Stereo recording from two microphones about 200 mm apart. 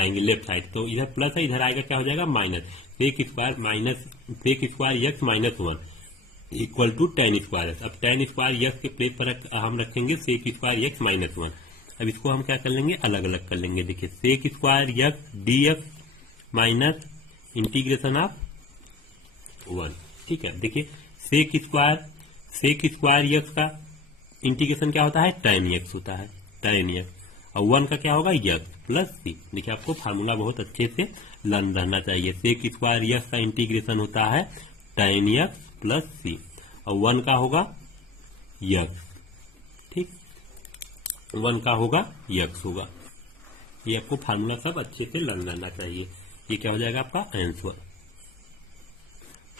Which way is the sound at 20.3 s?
30° left (ahead or behind).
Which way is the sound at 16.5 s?
40° left (ahead or behind).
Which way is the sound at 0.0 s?
35° left (ahead or behind).